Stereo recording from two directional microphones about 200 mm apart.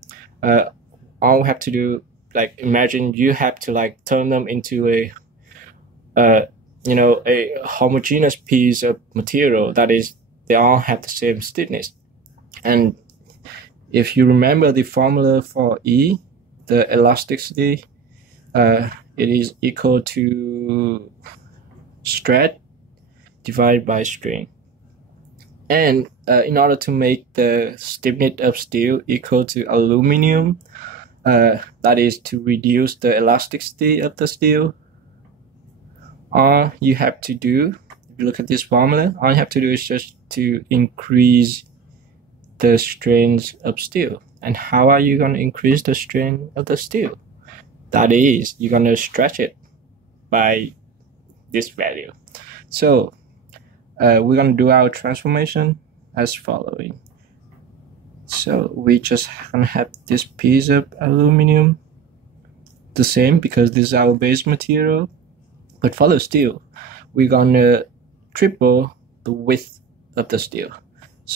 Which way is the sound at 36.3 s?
50° right (ahead or behind).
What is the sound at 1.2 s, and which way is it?
Speech, 45° right (ahead or behind).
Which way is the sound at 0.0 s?
45° right (ahead or behind).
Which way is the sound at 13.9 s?
50° right (ahead or behind).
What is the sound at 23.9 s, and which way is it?
Speech, 40° right (ahead or behind).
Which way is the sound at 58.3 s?
50° right (ahead or behind).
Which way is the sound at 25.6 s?
45° right (ahead or behind).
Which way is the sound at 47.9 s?
40° right (ahead or behind).